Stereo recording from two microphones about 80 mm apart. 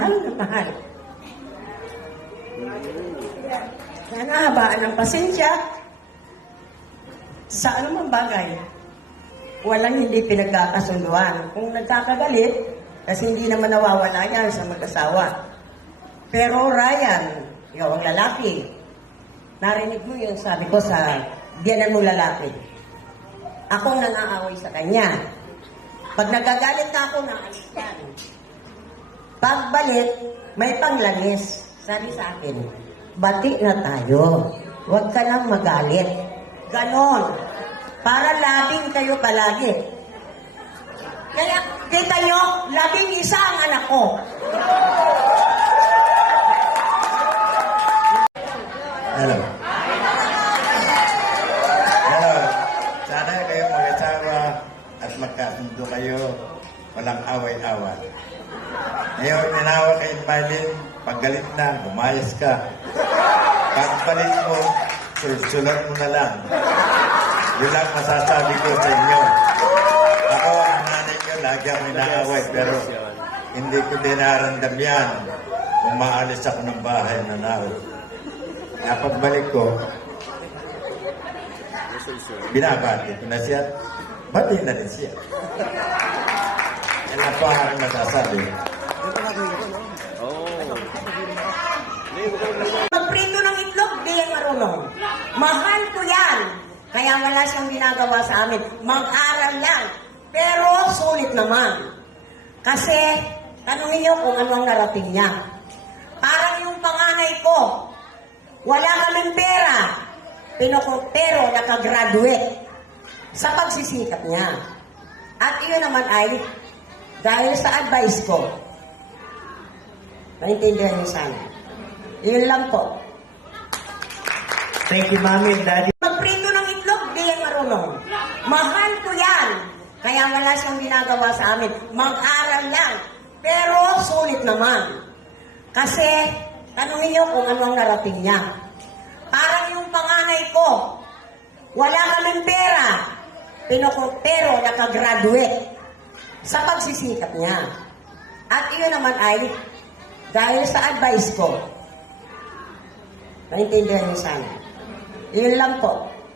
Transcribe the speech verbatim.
Mahal. Sana habaan ng pasensya sa anumang bagay. Walang hindi pinagkakasunduan. Kung nagkakagalit, kasi hindi naman nawawala yan sa mag-asawa. Pero Ryan, ikaw ang lalaki. Narinig mo yung sabi ko sa biyanan mo lalaki. Ako ang nangaaway sa kanya. Pag nagagalit na ako, naalis yan. Pagbalik, may panglangis. Sabi sa akin, bati na tayo. Huwag ka lang magalit. Ganon. Para labing kayo palagi. Kaya, kita nyo, labing isa ang anak ko. Hello. Hello. Sana kayo mag-asawa at magkasundo kayo. Walang away-away. Ngayon, tinawa kay Maylin, paggalit na, bumayas ka. Pagpalit mo, sulsulan mo na lang. Yun lang masasabi ko sa inyo. Ako, ang nanay ko, lagi ako inaaway, pero hindi ko dinaramdam yan kung maalis ako ng bahay na naroon. Napagbalik ko, binabati ko na siya, bati na rin siya. Yan lang po ang masasabi. Magprito ng itlog, di yan marunong. Mahal ko yan. Kaya wala siyang ginagawa sa amin. Mag-aral lang. Pero sulit naman. Kasi, tanungin niyo kung ano ang narating niya. Parang yung panganay ko, wala kaming pera. Pero nakagraduate sa pagsisikap niya. At iyon naman ay dahil sa advice ko. Naintindihan niyo sana. Iyon lang po. Thank you, Mami and Daddy. Magprito ng itlog, di yan marunong. Mahal ko yan. Kaya wala siyang ginagawa sa amin. Mag-aral lang. Pero sulit naman. Kasi, tanungin niyo kung ano ang narating niya. Parang yung panganay ko, wala kaming pera. Pero nakagraduate sa pagsisikap niya. At iyon naman ay dahil sa advice ko. Naintindihan niyo sana. Iyon lang po.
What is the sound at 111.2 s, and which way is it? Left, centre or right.
A man's voice, left.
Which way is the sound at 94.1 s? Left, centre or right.
Left.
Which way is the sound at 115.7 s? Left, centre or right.
Left.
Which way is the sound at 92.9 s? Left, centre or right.
Right.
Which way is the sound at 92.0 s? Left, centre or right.
Left.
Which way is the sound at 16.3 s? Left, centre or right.
Left.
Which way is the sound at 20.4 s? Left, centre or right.
Left.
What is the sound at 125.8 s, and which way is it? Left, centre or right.
Music, right.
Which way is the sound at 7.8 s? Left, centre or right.
Left.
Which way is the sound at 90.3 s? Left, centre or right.
Left.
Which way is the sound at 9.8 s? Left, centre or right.
Left.